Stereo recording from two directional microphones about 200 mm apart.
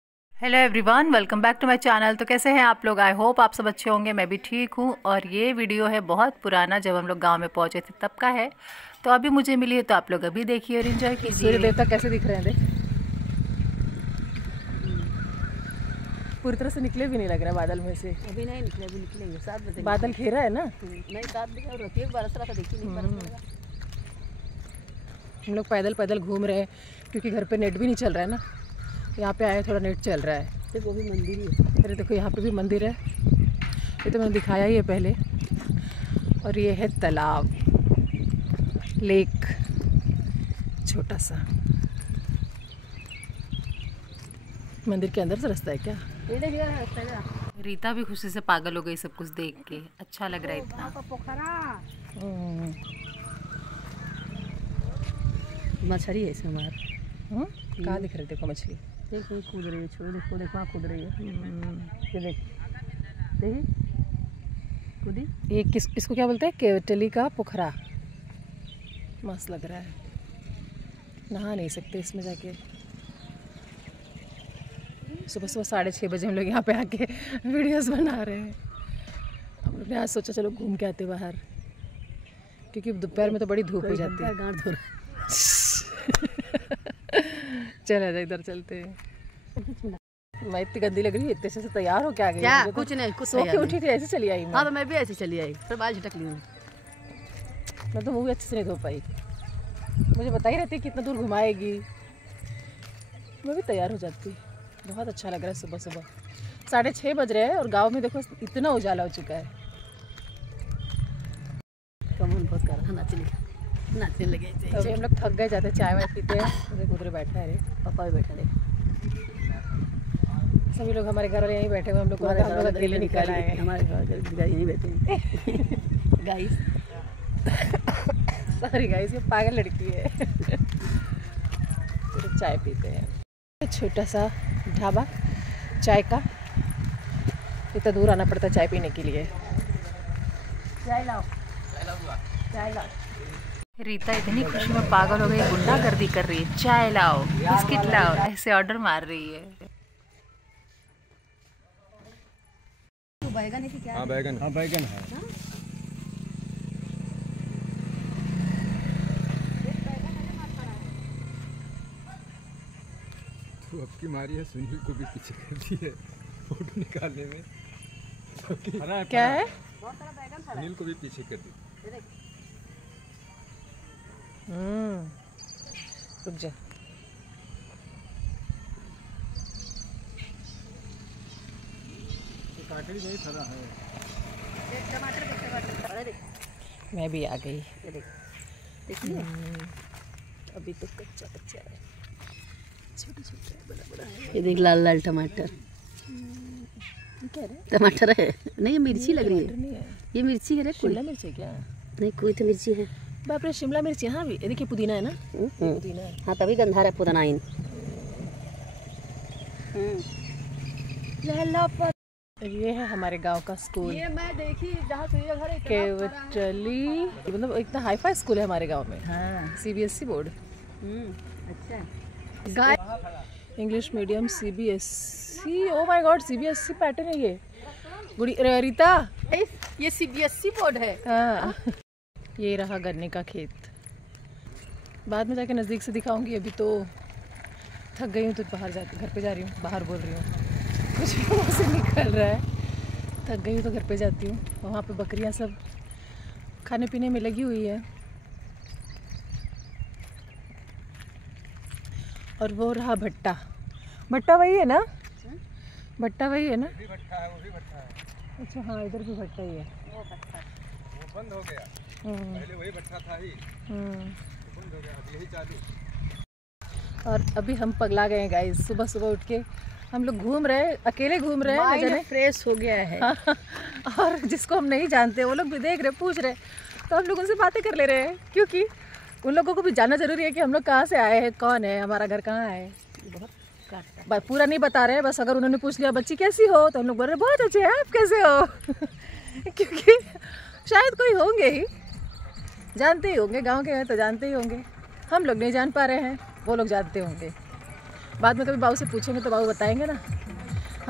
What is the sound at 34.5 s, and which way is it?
Speech, centre (ahead or behind).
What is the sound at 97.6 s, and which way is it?
Speech, centre (ahead or behind).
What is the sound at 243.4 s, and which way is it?
Speech, centre (ahead or behind).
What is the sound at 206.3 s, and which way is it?
Speech, 40° right (ahead or behind).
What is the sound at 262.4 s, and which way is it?
Speech, 55° right (ahead or behind).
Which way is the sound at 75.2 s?
Centre (ahead or behind).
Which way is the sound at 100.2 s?
Centre (ahead or behind).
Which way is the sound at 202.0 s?
55° right (ahead or behind).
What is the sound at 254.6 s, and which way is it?
Speech, 10° right (ahead or behind).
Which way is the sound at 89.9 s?
Centre (ahead or behind).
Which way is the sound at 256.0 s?
5° right (ahead or behind).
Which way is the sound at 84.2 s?
55° right (ahead or behind).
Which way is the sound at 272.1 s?
40° right (ahead or behind).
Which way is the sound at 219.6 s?
Centre (ahead or behind).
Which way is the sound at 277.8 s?
Centre (ahead or behind).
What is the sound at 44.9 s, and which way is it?
Speech, centre (ahead or behind).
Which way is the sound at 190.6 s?
10° left (ahead or behind).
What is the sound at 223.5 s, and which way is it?
Speech, centre (ahead or behind).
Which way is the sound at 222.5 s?
55° right (ahead or behind).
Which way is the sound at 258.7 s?
5° right (ahead or behind).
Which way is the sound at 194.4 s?
35° right (ahead or behind).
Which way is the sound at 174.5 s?
Centre (ahead or behind).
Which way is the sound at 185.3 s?
60° left (ahead or behind).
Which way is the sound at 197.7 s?
55° right (ahead or behind).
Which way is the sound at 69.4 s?
Centre (ahead or behind).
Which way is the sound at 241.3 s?
15° right (ahead or behind).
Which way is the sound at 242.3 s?
30° left (ahead or behind).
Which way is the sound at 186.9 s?
Centre (ahead or behind).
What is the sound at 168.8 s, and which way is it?
Speech, 50° right (ahead or behind).